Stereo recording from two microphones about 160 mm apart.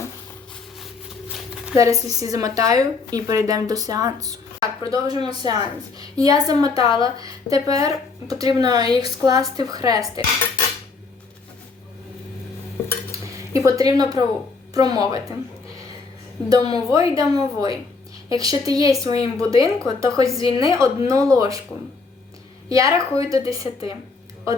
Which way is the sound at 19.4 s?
20° right (ahead or behind).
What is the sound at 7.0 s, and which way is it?
A woman's voice, 20° right (ahead or behind).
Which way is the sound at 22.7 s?
20° right (ahead or behind).